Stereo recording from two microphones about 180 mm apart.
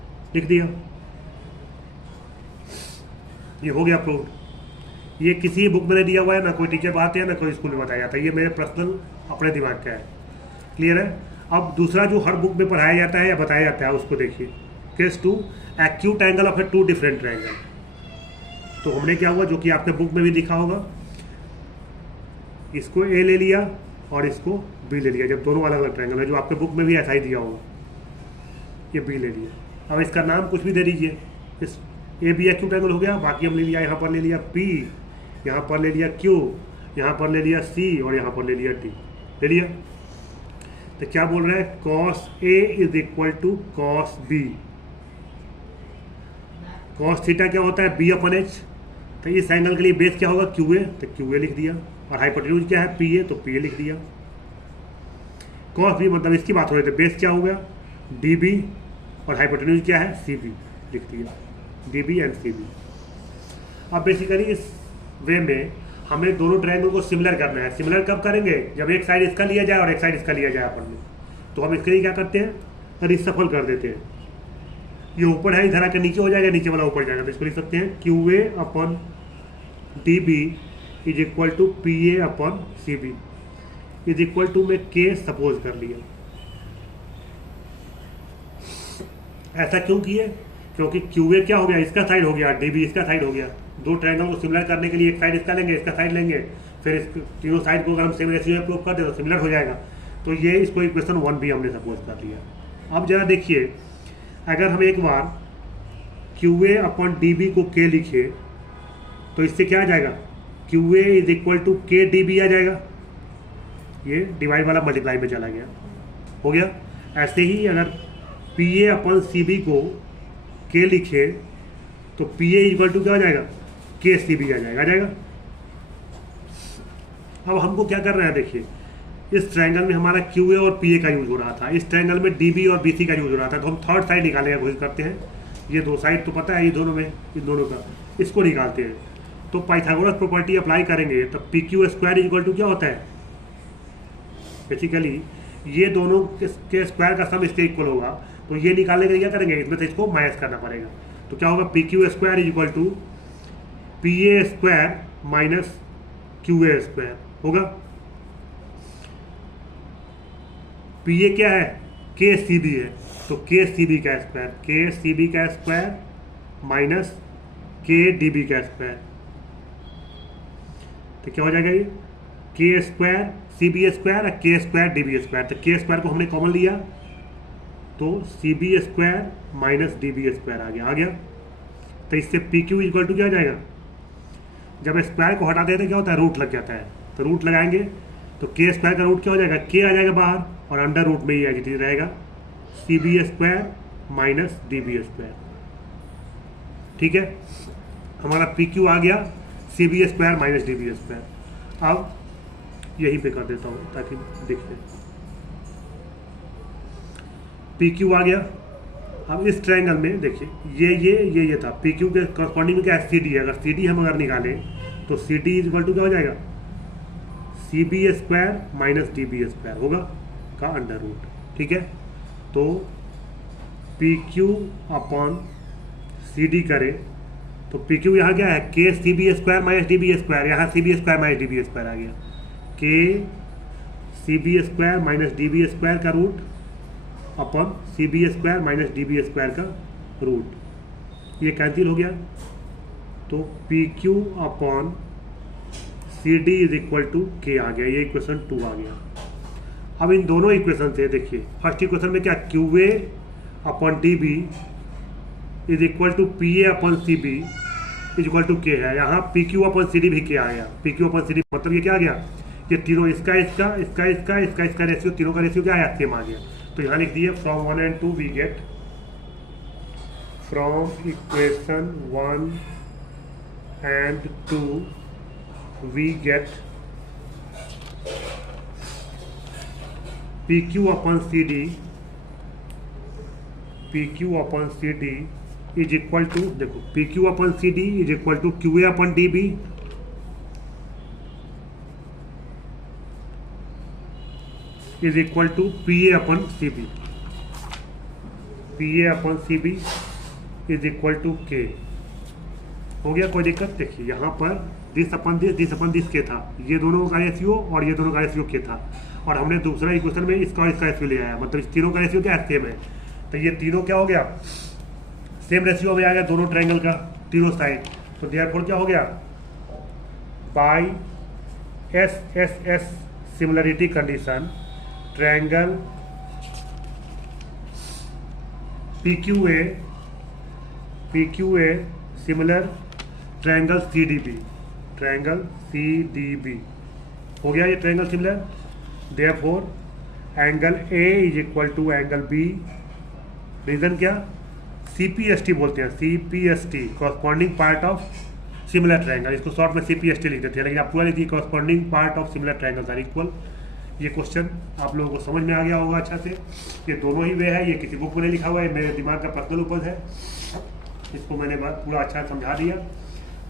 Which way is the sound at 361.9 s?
55° right (ahead or behind).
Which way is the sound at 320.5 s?
60° right (ahead or behind).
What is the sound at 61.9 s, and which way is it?
Speech, 50° right (ahead or behind).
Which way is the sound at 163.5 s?
60° right (ahead or behind).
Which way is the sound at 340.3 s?
65° right (ahead or behind).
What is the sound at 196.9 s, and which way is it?
A man's voice, 60° right (ahead or behind).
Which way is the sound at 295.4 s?
60° right (ahead or behind).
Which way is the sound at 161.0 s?
60° right (ahead or behind).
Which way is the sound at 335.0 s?
60° right (ahead or behind).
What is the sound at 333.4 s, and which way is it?
Speech, 75° right (ahead or behind).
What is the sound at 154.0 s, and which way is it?
A man's voice, 60° right (ahead or behind).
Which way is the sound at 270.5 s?
55° right (ahead or behind).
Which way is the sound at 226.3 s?
60° right (ahead or behind).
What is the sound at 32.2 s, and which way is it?
A man's voice, 60° right (ahead or behind).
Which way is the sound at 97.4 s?
60° right (ahead or behind).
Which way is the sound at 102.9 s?
65° right (ahead or behind).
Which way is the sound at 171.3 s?
55° right (ahead or behind).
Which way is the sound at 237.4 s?
55° right (ahead or behind).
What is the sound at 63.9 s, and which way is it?
A man's voice, 55° right (ahead or behind).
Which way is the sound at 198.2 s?
65° right (ahead or behind).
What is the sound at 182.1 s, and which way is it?
Speech, 55° right (ahead or behind).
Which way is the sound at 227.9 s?
60° right (ahead or behind).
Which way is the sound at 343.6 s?
65° right (ahead or behind).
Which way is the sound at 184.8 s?
60° right (ahead or behind).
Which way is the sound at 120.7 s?
65° right (ahead or behind).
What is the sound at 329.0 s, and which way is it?
Speech, 75° right (ahead or behind).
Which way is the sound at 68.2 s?
60° right (ahead or behind).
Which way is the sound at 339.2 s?
65° right (ahead or behind).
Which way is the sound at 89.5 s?
60° right (ahead or behind).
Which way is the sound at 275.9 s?
55° right (ahead or behind).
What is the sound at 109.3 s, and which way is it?
A man's voice, 65° right (ahead or behind).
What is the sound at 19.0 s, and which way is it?
A man's voice, 60° right (ahead or behind).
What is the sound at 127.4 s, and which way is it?
A man's voice, 65° right (ahead or behind).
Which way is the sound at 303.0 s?
60° right (ahead or behind).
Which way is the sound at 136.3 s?
65° right (ahead or behind).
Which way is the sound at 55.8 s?
60° right (ahead or behind).